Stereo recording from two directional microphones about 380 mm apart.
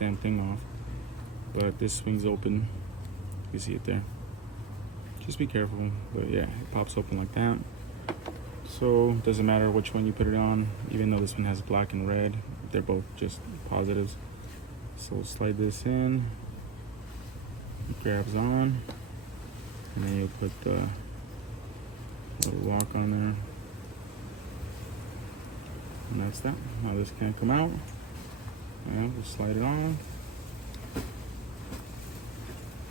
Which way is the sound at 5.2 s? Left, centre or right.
Centre.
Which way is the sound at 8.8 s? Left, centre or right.
Centre.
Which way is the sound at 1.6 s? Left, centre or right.
Centre.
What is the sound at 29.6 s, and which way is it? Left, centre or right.
Speech, centre.